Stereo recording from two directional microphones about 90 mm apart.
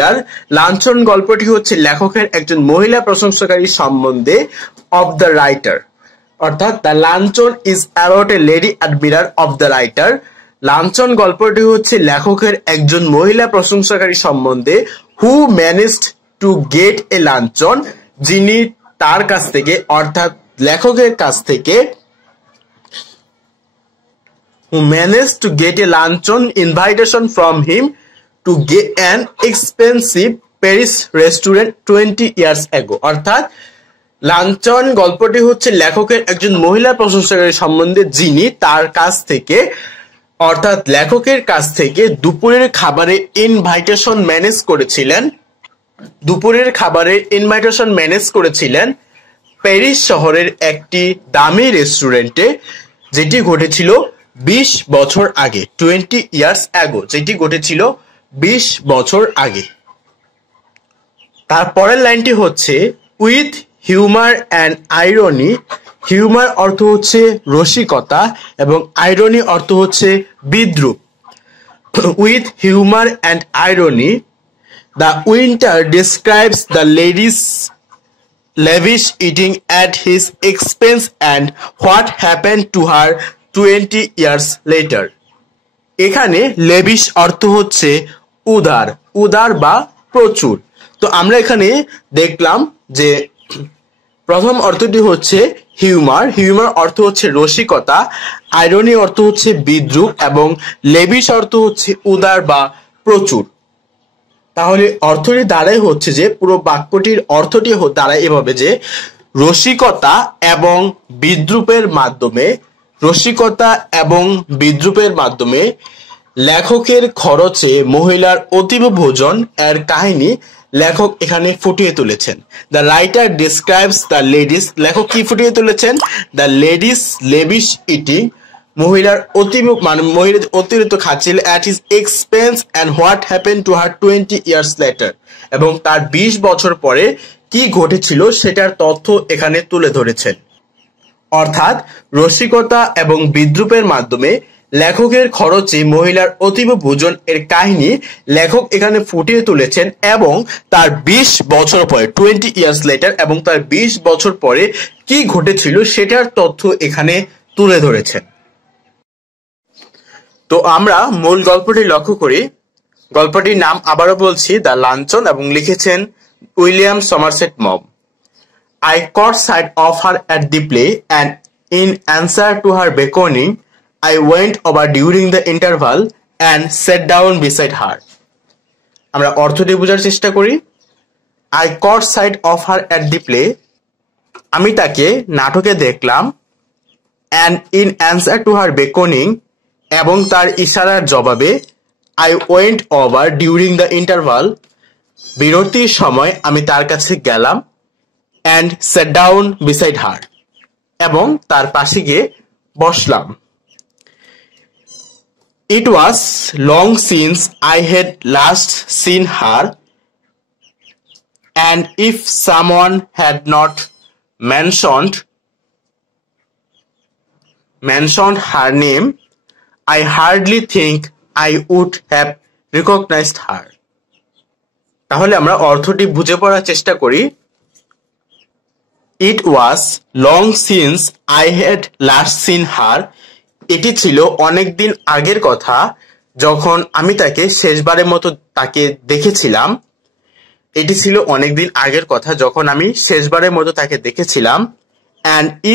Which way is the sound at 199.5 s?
65° left (ahead or behind).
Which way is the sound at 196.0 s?
60° left (ahead or behind).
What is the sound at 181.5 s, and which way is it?
Speech, 35° left (ahead or behind).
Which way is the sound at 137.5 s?
35° left (ahead or behind).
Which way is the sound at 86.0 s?
20° left (ahead or behind).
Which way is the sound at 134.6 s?
45° left (ahead or behind).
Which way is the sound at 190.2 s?
40° left (ahead or behind).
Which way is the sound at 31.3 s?
35° left (ahead or behind).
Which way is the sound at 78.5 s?
20° left (ahead or behind).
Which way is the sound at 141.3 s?
25° left (ahead or behind).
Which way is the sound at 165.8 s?
10° left (ahead or behind).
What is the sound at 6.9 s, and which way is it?
Speech, 40° left (ahead or behind).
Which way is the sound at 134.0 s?
80° left.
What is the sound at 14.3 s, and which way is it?
Speech, 30° left (ahead or behind).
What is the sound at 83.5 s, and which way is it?
Speech, centre (ahead or behind).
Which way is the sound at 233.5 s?
50° left (ahead or behind).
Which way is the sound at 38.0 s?
40° left (ahead or behind).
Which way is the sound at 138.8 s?
15° left (ahead or behind).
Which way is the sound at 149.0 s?
15° left (ahead or behind).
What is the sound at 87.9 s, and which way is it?
Speech, 20° left (ahead or behind).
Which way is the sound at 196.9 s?
30° left (ahead or behind).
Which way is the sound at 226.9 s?
30° left (ahead or behind).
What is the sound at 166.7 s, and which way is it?
Speech, 25° left (ahead or behind).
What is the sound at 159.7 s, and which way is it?
A man's voice, 15° left (ahead or behind).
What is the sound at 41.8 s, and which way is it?
Speech, 25° left (ahead or behind).